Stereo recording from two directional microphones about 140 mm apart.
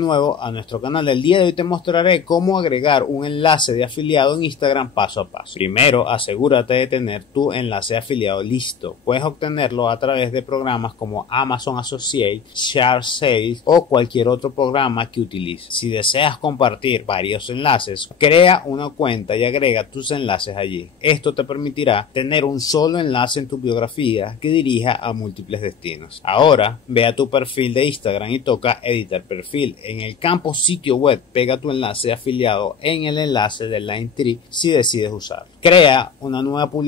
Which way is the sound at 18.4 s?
35° left (ahead or behind).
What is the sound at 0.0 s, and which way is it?
Speech, 35° left (ahead or behind).